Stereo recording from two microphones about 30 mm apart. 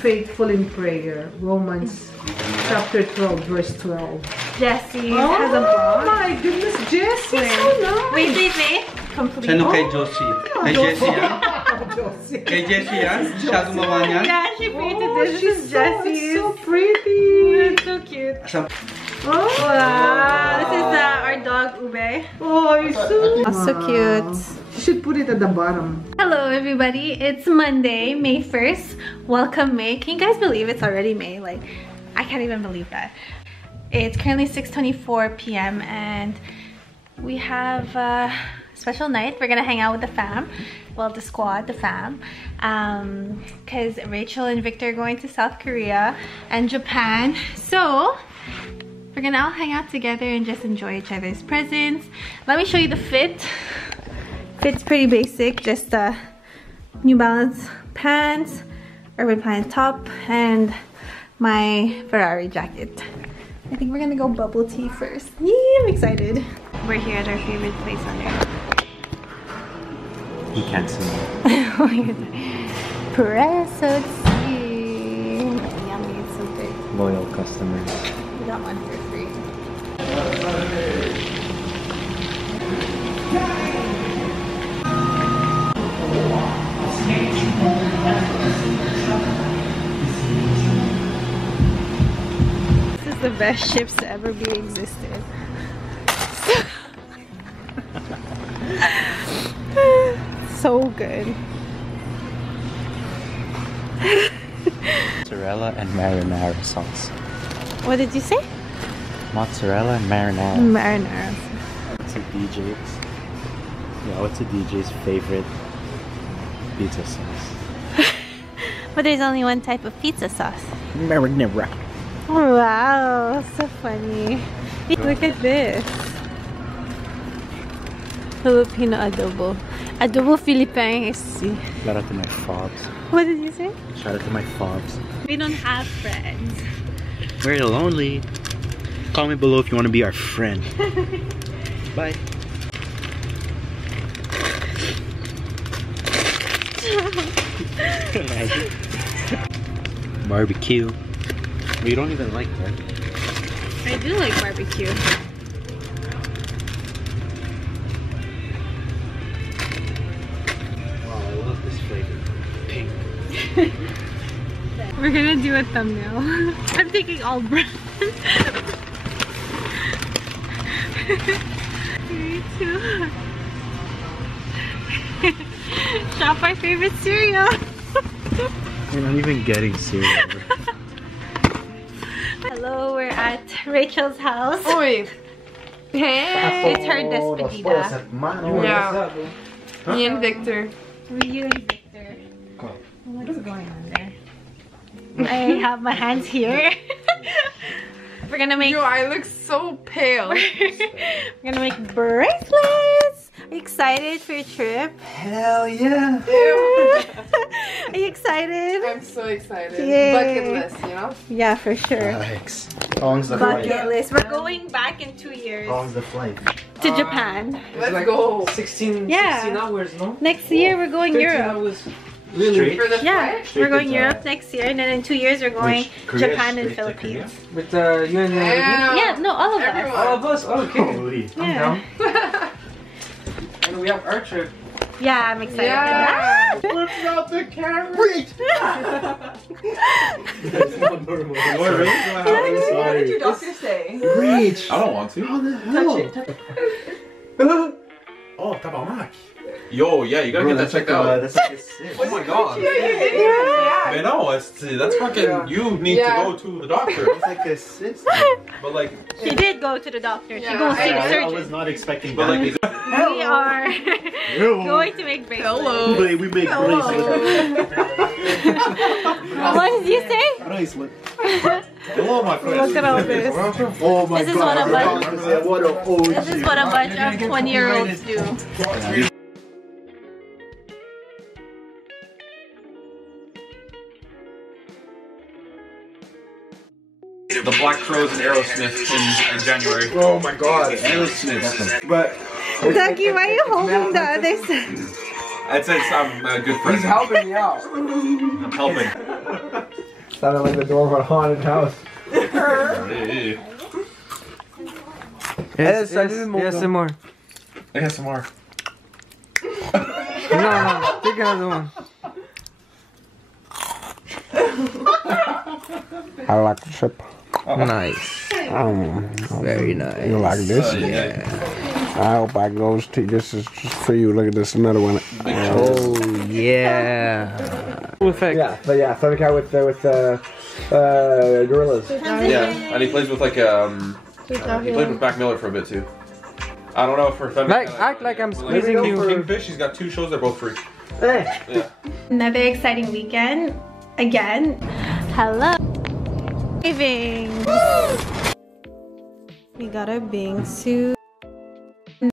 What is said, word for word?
Faithful in prayer, Romans chapter twelve, verse twelve. Jessie oh, has a box. Oh my goodness, Jessie! It's so nice. Wait, wait, wait. Complete. Ano kay Josie? Kay Jessie yan? Kay Jessie yan? Siya gumawa niyan? Yeah, she painted oh, this. This is Jessie. It's so pretty. It's so cute. So, oh, wow. This is uh, our dog, Ube. Oh, it's so, oh, so cute. You should put it at the bottom. Hello everybody, it's Monday, May first. Welcome May. Can you guys believe it's already May? Like, I can't even believe that. It's currently six twenty-four p m and we have a special night. We're gonna hang out with the fam. Well, the squad, the fam. Um, cause Rachel and Victor are going to South Korea and Japan. So, we're gonna all hang out together and just enjoy each other's presents. Let me show you the fit. Fit's pretty basic, just uh, New Balance pants, Urban Planet top, and my Ferrari jacket. I think we're gonna go bubble tea first. Yeah, I'm excited. We're here at our favorite place on earth. You can't see me. Oh my god. Presso tea. Yummy, it's so good. Loyal customers. We got one for free. This is the best ships to ever be existed. So good. Mozzarella and marinara sauce. What did you say? Mozzarella and marinara. Marinara. It's a D J's. Yeah, what's a D J's favorite pizza sauce? But there's only one type of pizza sauce. Marinara. Oh, wow, so funny. Look at this. Filipino adobo. Adobo Philippine. Shout out to my fobs. What did you say? Shout out to my fobs. We don't have friends. We're lonely. Comment below if you want to be our friend. Bye. Barbecue. But you don't even like that. I do like barbecue. Wow, I love this flavor. Pink. We're gonna do a thumbnail. I'm taking all breath. Me too. Shop our favorite cereal. We're not even getting cereal. Hello, we're at Rachel's house. Oi. Hey! It's her despedida. Yeah. Me and Victor. Me and Victor. What's going on there? I have my hands here. We're gonna make. Yo, I look so pale. We're gonna make bracelets. Are you excited for your trip? Hell yeah! Are you excited? I'm so excited. Yay. Bucket list, you know? Yeah, for sure. Thanks. How long's the Bucket flight? list. We're going back in two years. How long's the flight? To uh, Japan. Let's like go. sixteen, yeah. sixteen hours, no? Next year we're going Europe. Hours. Really? For the yeah, flight? We're going Europe uh, next year, and then in two years we're going Japan and Philippines. With uh, you and uh, yeah. yeah, no, all of Everyone. us. All of us? Oh, okay. Holy. Yeah. And we have our trip. Yeah, I'm excited yeah. for that. Whip out the camera. Wait! That's not normal. What, really? What, what did your doctor say? Reach! I don't want to. How the hell? Touch it. Touch it. Oh, tabarnak. Yo, yeah, you gotta Bro, get that checked like, out. Uh, that's like a six. Oh my god. Yeah, yeah, yeah. Man, no, it's, that's fucking, yeah. you need yeah. to go to the doctor. It's like a six. But like... She yeah. did go to the doctor. Yeah. She goes to the surgeon. I was not expecting but that. Like, we are going to make bracelets. Hello. We, we make bracelets. What did you say? Bracelet. Hello, my friend. Look at all this. Oh my this god. Is what a bunch, what a this is what a bunch of twenty year olds do. The Black Crowes and Aerosmith in, in January. Oh my god, Aerosmith. But Ducky, why are you holding the other side? I'd say I'm a good friend. He's helping me out. I'm helping. Sounded like the door of a haunted house. Hey. Yes, yes, yes, some more. Yes, some more. No, no, take another one. I like the chip. Oh. Nice. Um, very nice. You like this? Uh, yeah. I hope I goes to this is just for you. Look at this, another one. Oh yeah. Cool effect. Yeah, but yeah, Thundercat with uh, with uh, uh, gorillas. Yeah, and he plays with like um, uh, he played with Mac Miller for a bit too. I don't know if for Thundercat. Like, act like I'm squeezing you. Kingfish, he's got two shows. They're both free. Hey. Yeah. Another exciting weekend again. Hello. Bings. We got our Bing suit.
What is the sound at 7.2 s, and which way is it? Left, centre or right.
Speech, centre.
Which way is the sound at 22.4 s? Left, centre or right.
Left.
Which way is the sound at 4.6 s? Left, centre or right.
Centre.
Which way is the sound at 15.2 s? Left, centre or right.
Left.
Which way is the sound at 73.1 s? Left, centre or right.
Centre.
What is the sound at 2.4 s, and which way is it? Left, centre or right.
A man's voice, left.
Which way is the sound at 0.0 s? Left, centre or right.
Centre.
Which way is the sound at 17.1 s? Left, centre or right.
Left.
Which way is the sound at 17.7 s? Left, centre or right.
Centre.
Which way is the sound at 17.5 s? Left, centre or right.
Centre.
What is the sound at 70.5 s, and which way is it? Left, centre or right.
A woman's voice, centre.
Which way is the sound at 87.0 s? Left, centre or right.
Centre.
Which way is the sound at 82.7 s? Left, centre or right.
Centre.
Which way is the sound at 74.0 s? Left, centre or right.
Centre.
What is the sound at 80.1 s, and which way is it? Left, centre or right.
A woman's voice, centre.